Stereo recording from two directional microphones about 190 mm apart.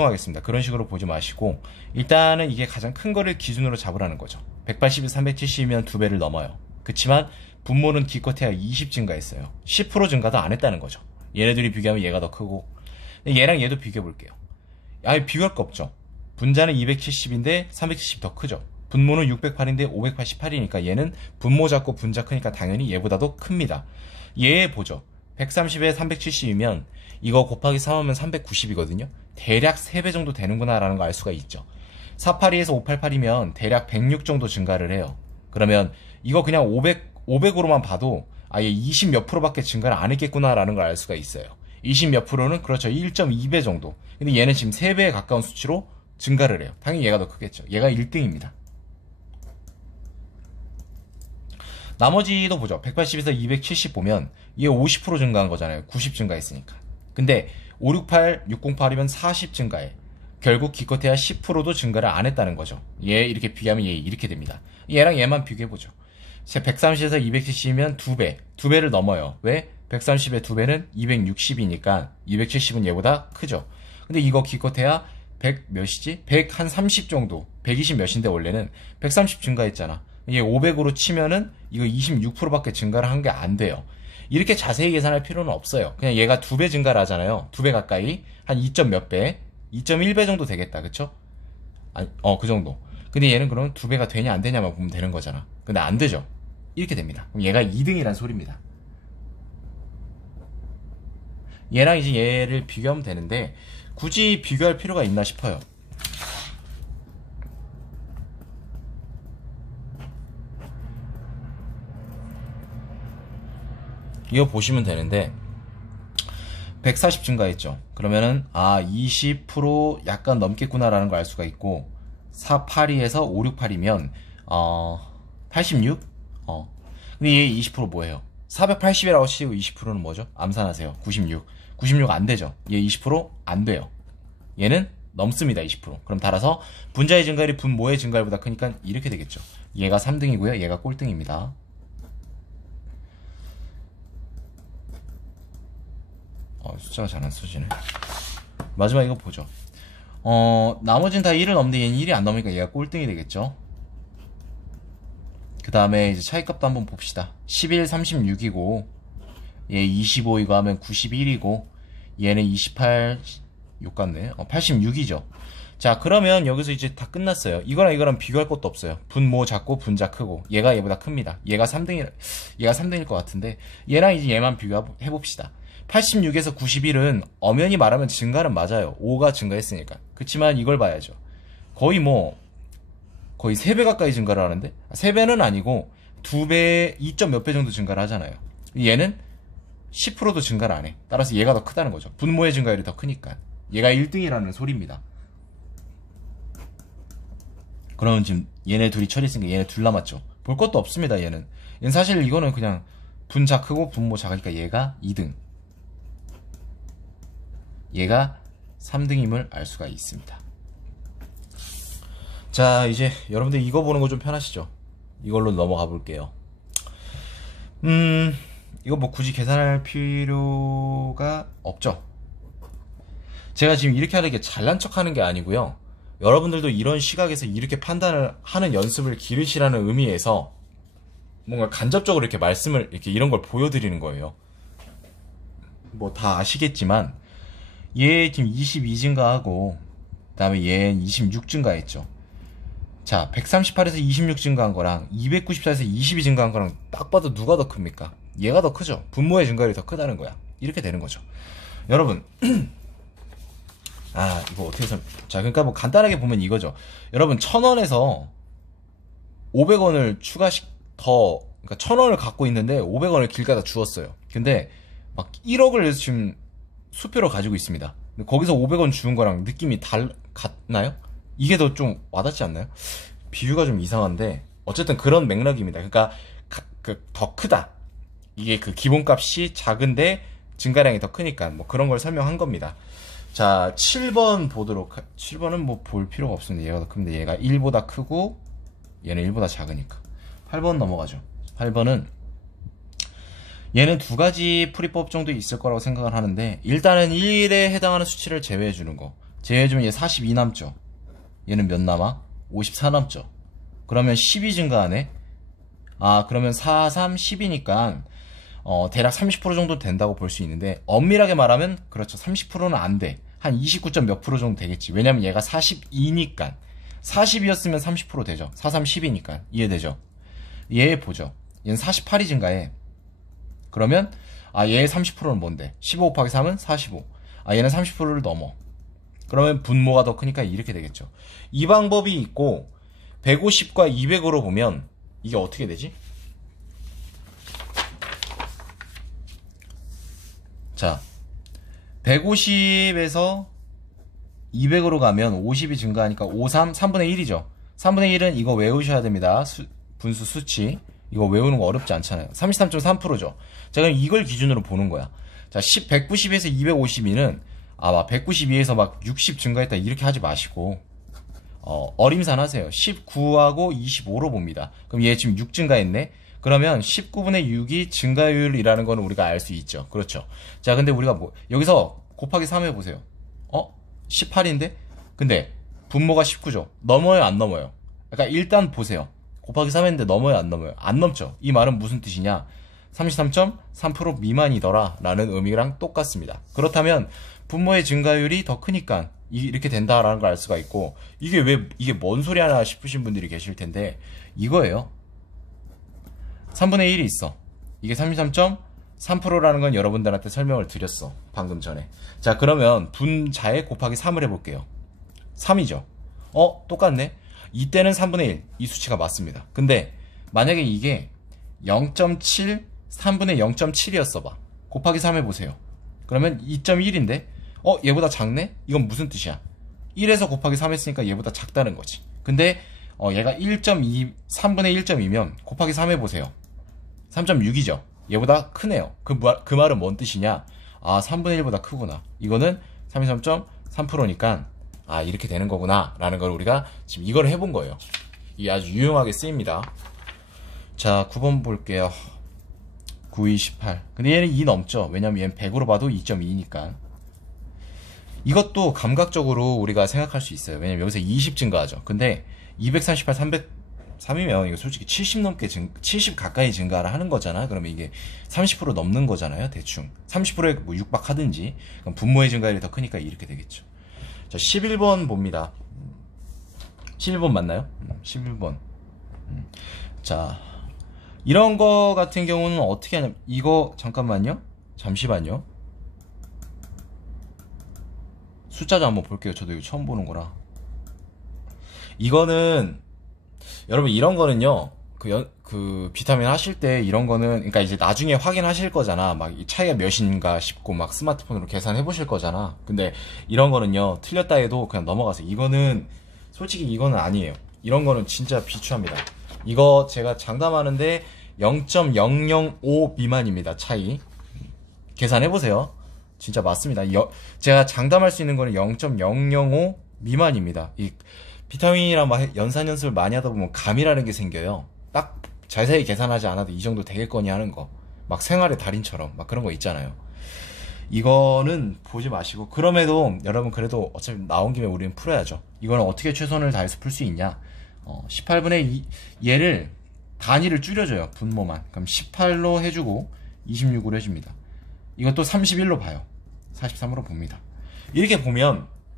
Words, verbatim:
하겠습니다. 그런 식으로 보지 마시고 일단은 이게 가장 큰 거를 기준으로 잡으라는 거죠. 백팔십이 삼백칠십이면 두 배를 넘어요. 그치만 분모는 기껏해야 이십 증가했어요. 십 퍼센트 증가도 안 했다는 거죠. 얘네들이 비교하면 얘가 더 크고 얘랑 얘도 비교해 볼게요. 아예 비교할 거 없죠. 분자는 이백칠십인데 삼백칠십 더 크죠. 분모는 육백팔인데 오백팔십팔이니까 얘는 분모 작고 분자 크니까 당연히 얘보다도 큽니다. 얘 보죠. 백삼십에 삼백칠십이면 이거 곱하기 삼하면 삼백구십이거든요. 대략 세 배 정도 되는구나 라는 거 알 수가 있죠. 사백팔십이에서 오백팔십팔이면 대략 백육 정도 증가를 해요. 그러면 이거 그냥 오백, 오백으로만 봐도 아예 이십 몇 프로밖에 증가를 안 했겠구나 라는 걸 알 수가 있어요. 이십 몇 프로는 그렇죠. 일 점 이 배 정도. 근데 얘는 지금 세 배에 가까운 수치로 증가를 해요. 당연히 얘가 더 크겠죠. 얘가 일 등입니다. 나머지도 보죠. 백팔십에서 이백칠십 보면 얘 오십 퍼센트 증가한 거잖아요. 구십 증가했으니까. 근데 오백육십팔, 육백팔이면 사십 증가해. 결국 기껏해야 십 퍼센트도 증가를 안 했다는 거죠. 얘 이렇게 비교하면 얘 이렇게 됩니다. 얘랑 얘만 비교해보죠. 백삼십에서 이백칠십이면 두 배. 두 배를 넘어요. 왜? 백삼십의 두 배는 이백육십이니까 이백칠십은 얘보다 크죠. 근데 이거 기껏해야 백 몇이지? 백 한 삼십 정도. 백이십 몇인데 원래는 백삼십 증가했잖아. 얘 오백으로 치면은 이거 이십육 퍼센트밖에 증가를 한 게 안 돼요. 이렇게 자세히 계산할 필요는 없어요. 그냥 얘가 두 배 증가를 하잖아요. 두 배 가까이. 한 이 점 몇 배? 이 점 일 배 정도 되겠다. 그쵸? 아니, 어, 그 정도. 근데 얘는 그러면 두 배가 되냐 안 되냐만 보면 되는 거잖아. 근데 안 되죠. 이렇게 됩니다. 그럼 얘가 이 등이란 소리입니다. 얘랑 이제 얘를 비교하면 되는데 굳이 비교할 필요가 있나 싶어요. 이거 보시면 되는데 백사십 증가했죠. 그러면은 아 이십 퍼센트 약간 넘겠구나 라는 걸 알 수가 있고 사백팔십이에서 오백육십팔이면 어 팔십육? 어 근데 얘 이십 퍼센트 뭐예요? 사백팔십이라고 치고 이십 퍼센트는 뭐죠? 암산하세요. 구십육. 구십육 안 되죠. 얘 이십 퍼센트 안 돼요. 얘는 넘습니다. 이십 퍼센트. 그럼 따라서 분자의 증가율이 분모의 증가율보다 크니까 이렇게 되겠죠. 얘가 삼 등이고요. 얘가 꼴등입니다. 어, 숫자가 잘 안 써지네. 마지막 이거 보죠. 어, 나머지는 다 일을 넘는데 얘는 일이 안 넘으니까 얘가 꼴등이 되겠죠. 그 다음에 이제 차이값도 한번 봅시다. 십일, 삼십육이고 얘 이십오 이거 하면 구십일이고 얘는 이십팔, 육 같네. 어, 팔십육이죠. 자, 그러면 여기서 이제 다 끝났어요. 이거랑 이거랑 비교할 것도 없어요. 분모 작고 분자 크고 얘가 얘보다 큽니다. 얘가 삼 등이, 얘가 삼 등일 것 같은데 얘랑 이제 얘만 비교해봅시다. 팔십육에서 구십일은 엄연히 말하면 증가는 맞아요. 오가 증가했으니까. 그치만 이걸 봐야죠. 거의 뭐 거의 세 배 가까이 증가를 하는데 세 배는 아니고 두 배, 이 점 몇 배 정도 증가를 하잖아요. 얘는 십 퍼센트도 증가를 안 해. 따라서 얘가 더 크다는 거죠. 분모의 증가율이 더 크니까. 얘가 일 등이라는 소리입니다. 그럼 지금 얘네 둘이 처리했으니까 얘네 둘 남았죠. 볼 것도 없습니다. 얘는. 얘는 사실 이거는 그냥 분자 크고 분모 작으니까 얘가 이 등. 얘가 삼 등임을 알 수가 있습니다. 자, 이제 여러분들 이거 보는 거 좀 편하시죠? 이걸로 넘어가 볼게요. 음, 이거 뭐 굳이 계산할 필요가 없죠? 제가 지금 이렇게 하는 게 잘난 척 하는 게 아니고요. 여러분들도 이런 시각에서 이렇게 판단을 하는 연습을 기르시라는 의미에서 뭔가 간접적으로 이렇게 말씀을, 이렇게 이런 걸 보여드리는 거예요. 뭐 다 아시겠지만, 얘 지금 이십이 증가하고, 그 다음에 얘 이십육 증가했죠. 자, 백삼십팔에서 이십육 증가한 거랑 이백구십사에서 이십이 증가한 거랑 딱 봐도 누가 더 큽니까? 얘가 더 크죠. 분모의 증가율이 더 크다는 거야. 이렇게 되는 거죠. 여러분, 아, 이거 어떻게 해서, 자, 그러니까 뭐 간단하게 보면 이거죠. 여러분, 천 원에서 오백 원을 추가씩 더, 그러니까 천 원을 갖고 있는데 오백 원을 길 가다 주었어요. 근데 막 일억을 지금 수표로 가지고 있습니다. 근데 거기서 오백 원 주는 거랑 느낌이 달, 같나요? 이게 더 좀 와닿지 않나요? 비유가 좀 이상한데, 어쨌든 그런 맥락입니다. 그러니까, 그, 더 크다. 이게 그 기본값이 작은데 증가량이 더 크니까 뭐 그런 걸 설명한 겁니다. 자, 칠 번 보도록 하, 칠 번은 뭐 볼 필요가 없습니다. 얘가 더 큰데 얘가 일보다 크고 얘는 일보다 작으니까. 팔 번 넘어가죠. 팔 번은 얘는 두 가지 풀이법 정도 있을 거라고 생각을 하는데, 일단은 일에 해당하는 수치를 제외해 주는 거. 제외해주면 얘 사십이 남죠. 얘는 몇 남아? 오십사 남죠. 그러면 십이 증가하네. 아, 그러면 사, 삼, 십이니까 어, 대략 삼십 퍼센트 정도 된다고 볼 수 있는데, 엄밀하게 말하면 그렇죠. 삼십 퍼센트는 안 돼. 한 이십구 점 몇 프로 정도 되겠지. 왜냐면 얘가 사십이니까. 사십이었으면 삼십 퍼센트 되죠. 사, 삼, 십이니까. 이해되죠? 얘 보죠. 얘는 사십팔이 증가해. 그러면 아, 얘의 삼십 퍼센트는 뭔데? 십오 곱하기 삼은 사십오. 아, 얘는 삼십 퍼센트를 넘어. 그러면 분모가 더 크니까 이렇게 되겠죠. 이 방법이 있고, 백오십과 이백으로 보면 이게 어떻게 되지? 자, 백오십에서 이백으로 가면 오십이 증가하니까 오, 삼, 삼분의 일이죠. 삼분의 일은 이거 외우셔야 됩니다. 수, 분수 수치. 이거 외우는 거 어렵지 않잖아요. 삼십삼 점 삼 퍼센트죠. 자, 그럼 이걸 기준으로 보는 거야. 자, 백구십에서 이백오십이는 아, 막 백구십이에서 막 육십 증가했다 이렇게 하지 마시고, 어, 어림산 하세요. 십구하고 이십오로 봅니다. 그럼 얘 지금 육 증가했네? 그러면 십구분의 육이 증가율이라는 거는 우리가 알 수 있죠. 그렇죠. 자, 근데 우리가 뭐, 여기서 곱하기 삼 해보세요. 어? 십팔인데? 근데 분모가 십구죠. 넘어요, 안 넘어요? 그러니까 일단 보세요. 곱하기 삼 했는데 넘어요, 안 넘어요? 안 넘죠. 이 말은 무슨 뜻이냐? 삼십삼 점 삼 퍼센트 미만이더라 라는 의미랑 똑같습니다. 그렇다면 분모의 증가율이 더 크니까 이렇게 된다라는 걸 알 수가 있고, 이게 왜, 이게 뭔 소리 하나 싶으신 분들이 계실 텐데, 이거예요. 삼분의 일이 있어. 이게 삼십삼 점 삼 퍼센트라는 건 여러분들한테 설명을 드렸어. 방금 전에. 자, 그러면 분자에 곱하기 삼을 해볼게요. 삼이죠. 어? 똑같네? 이때는 삼분의 일. 이 수치가 맞습니다. 근데 만약에 이게 영 점 칠, 삼분의 영 점 칠이었어 봐. 곱하기 삼 해보세요. 그러면 이 점 일인데? 어? 얘보다 작네? 이건 무슨 뜻이야? 일에서 곱하기 삼 했으니까 얘보다 작다는 거지. 근데 어, 얘가 일 점 이, 삼분의 일 점 이면 곱하기 삼 해보세요. 삼 점 육이죠. 얘보다 크네요. 그, 그 말은 뭔 뜻이냐? 아, 삼분의 일보다 크구나. 이거는 삼십삼 점 삼 퍼센트니까 아, 이렇게 되는 거구나 라는 걸 우리가 지금 이걸 해본 거예요. 이게 아주 유용하게 쓰입니다. 자, 구 번 볼게요. 구, 이십팔. 근데 얘는 이 넘죠. 왜냐면 얘는 백으로 봐도 이 점 이니까. 이것도 감각적으로 우리가 생각할 수 있어요. 왜냐면 여기서 이십 증가하죠. 근데 이백삼십팔, 삼백삼이면 이거 솔직히 칠십 넘게 증, 칠십 가까이 증가를 하는 거잖아. 그러면 이게 삼십 퍼센트 넘는 거잖아요. 대충. 삼십 퍼센트에 뭐 육박하든지. 그럼 분모의 증가율이 더 크니까 이렇게 되겠죠. 자, 십일 번 봅니다. 십일 번 맞나요? 십일 번. 자, 이런 거 같은 경우는 어떻게 하냐면, 이거, 잠깐만요. 잠시만요. 숫자 좀 한번 볼게요. 저도 이거 처음 보는 거라. 이거는, 여러분, 이런 거는요, 그, 연, 그, 비타민 하실 때 이런 거는, 그러니까 이제 나중에 확인하실 거잖아. 막, 이 차이가 몇인가 싶고, 막 스마트폰으로 계산해 보실 거잖아. 근데 이런 거는요, 틀렸다 해도 그냥 넘어가세요. 이거는, 솔직히 이거는 아니에요. 이런 거는 진짜 비추합니다. 이거 제가 장담하는데 영 점 영영오 미만입니다. 차이. 계산해 보세요. 진짜 맞습니다. 여, 제가 장담할 수 있는 거는 영 점 영영오 미만입니다. 이 비타민이랑 막 연산 연습을 많이 하다 보면 감이라는 게 생겨요. 딱 자세히 계산하지 않아도 이 정도 되겠거니 하는 거. 막 생활의 달인처럼 막 그런 거 있잖아요. 이거는 보지 마시고, 그럼에도 여러분 그래도 어차피 나온 김에 우리는 풀어야죠. 이거는 어떻게 최선을 다해서 풀 수 있냐? 어, 십팔분의 이, 얘를 단위를 줄여줘요. 분모만. 그럼 십팔로 해주고 이십육으로 해줍니다. 이것도 삼십일로 봐요. 사십삼으로 봅니다. 이렇게 보면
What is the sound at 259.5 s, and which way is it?
Speech, 40° left (ahead or behind).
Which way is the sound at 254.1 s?
35° left (ahead or behind).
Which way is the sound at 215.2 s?
30° left (ahead or behind).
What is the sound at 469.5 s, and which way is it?
Speech, 40° left (ahead or behind).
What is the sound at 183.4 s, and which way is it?
Speech, 40° left (ahead or behind).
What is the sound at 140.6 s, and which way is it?
Speech, 45° left (ahead or behind).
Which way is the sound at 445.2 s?
40° left (ahead or behind).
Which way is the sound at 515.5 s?
40° left (ahead or behind).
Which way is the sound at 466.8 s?
25° left (ahead or behind).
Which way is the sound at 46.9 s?
40° left (ahead or behind).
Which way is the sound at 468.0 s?
45° left (ahead or behind).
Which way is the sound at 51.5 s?
35° left (ahead or behind).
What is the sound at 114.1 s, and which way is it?
A man's voice, 40° left (ahead or behind).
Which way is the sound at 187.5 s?
45° left (ahead or behind).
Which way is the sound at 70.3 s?
40° left (ahead or behind).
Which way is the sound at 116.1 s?
40° left (ahead or behind).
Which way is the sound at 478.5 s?
35° left (ahead or behind).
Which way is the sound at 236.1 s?
35° left (ahead or behind).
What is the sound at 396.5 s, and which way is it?
Speech, 45° left (ahead or behind).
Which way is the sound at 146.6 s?
40° left (ahead or behind).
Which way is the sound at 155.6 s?
40° left (ahead or behind).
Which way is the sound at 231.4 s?
25° left (ahead or behind).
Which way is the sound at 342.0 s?
45° left (ahead or behind).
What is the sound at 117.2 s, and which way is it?
Speech, 40° left (ahead or behind).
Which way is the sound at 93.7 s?
40° left (ahead or behind).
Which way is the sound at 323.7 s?
40° left (ahead or behind).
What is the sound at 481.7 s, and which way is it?
Speech, 35° left (ahead or behind).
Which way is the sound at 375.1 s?
45° left (ahead or behind).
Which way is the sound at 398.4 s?
40° left (ahead or behind).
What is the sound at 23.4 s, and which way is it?
Speech, 40° left (ahead or behind).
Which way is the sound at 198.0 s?
45° left (ahead or behind).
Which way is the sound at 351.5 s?
45° left (ahead or behind).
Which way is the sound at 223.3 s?
40° left (ahead or behind).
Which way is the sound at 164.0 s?
40° left (ahead or behind).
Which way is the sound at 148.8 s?
35° left (ahead or behind).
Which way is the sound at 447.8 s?
40° left (ahead or behind).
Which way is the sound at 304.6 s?
40° left (ahead or behind).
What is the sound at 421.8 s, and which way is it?
Speech, 40° left (ahead or behind).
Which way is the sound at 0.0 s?
40° left (ahead or behind).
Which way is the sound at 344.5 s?
45° left (ahead or behind).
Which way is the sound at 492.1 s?
25° left (ahead or behind).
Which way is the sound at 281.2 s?
35° left (ahead or behind).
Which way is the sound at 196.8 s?
Centre (ahead or behind).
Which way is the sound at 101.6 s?
40° left (ahead or behind).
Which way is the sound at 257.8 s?
35° left (ahead or behind).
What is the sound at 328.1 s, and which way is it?
Speech, 40° left (ahead or behind).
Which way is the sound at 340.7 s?
45° left (ahead or behind).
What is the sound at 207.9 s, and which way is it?
Speech, 40° left (ahead or behind).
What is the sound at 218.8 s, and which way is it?
Speech, 35° left (ahead or behind).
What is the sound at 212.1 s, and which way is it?
Speech, 25° left (ahead or behind).